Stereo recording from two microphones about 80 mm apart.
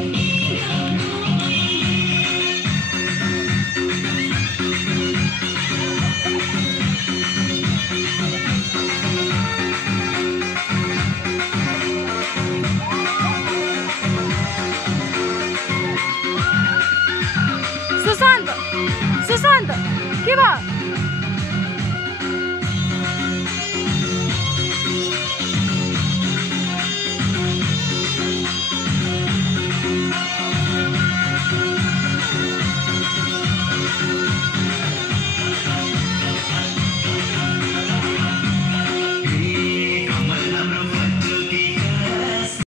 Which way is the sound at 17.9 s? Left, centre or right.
Right.